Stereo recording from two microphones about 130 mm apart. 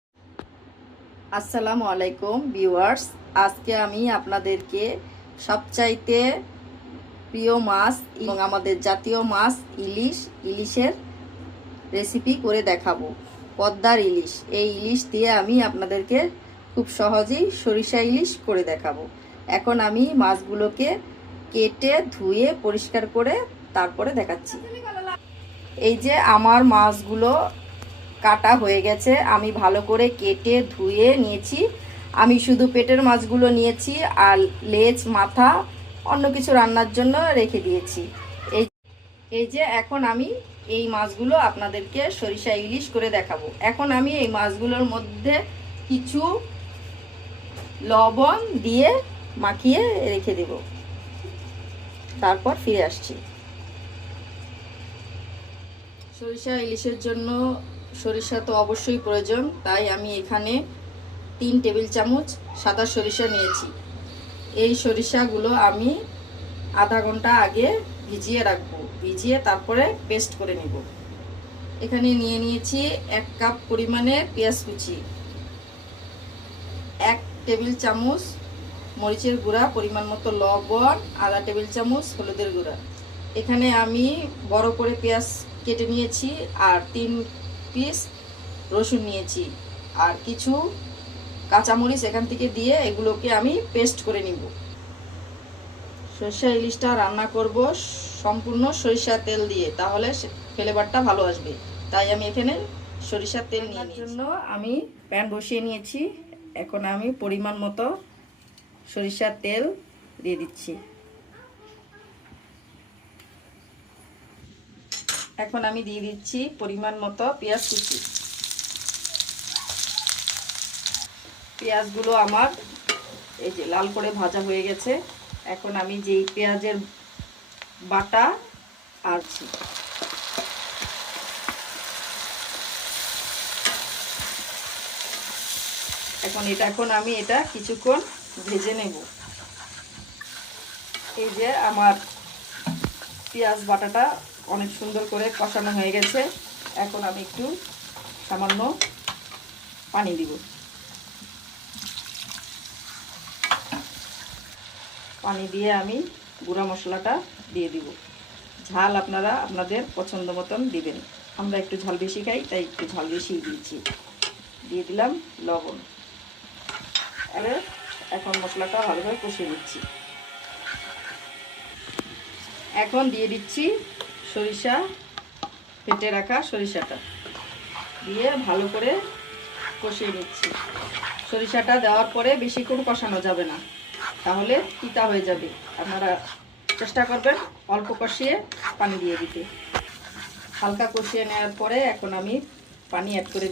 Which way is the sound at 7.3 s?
25° right (ahead or behind).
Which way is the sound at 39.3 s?
15° right (ahead or behind).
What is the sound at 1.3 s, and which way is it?
Speech, 20° right (ahead or behind).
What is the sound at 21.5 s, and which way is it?
Speech, 20° right (ahead or behind).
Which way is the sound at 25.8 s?
25° right (ahead or behind).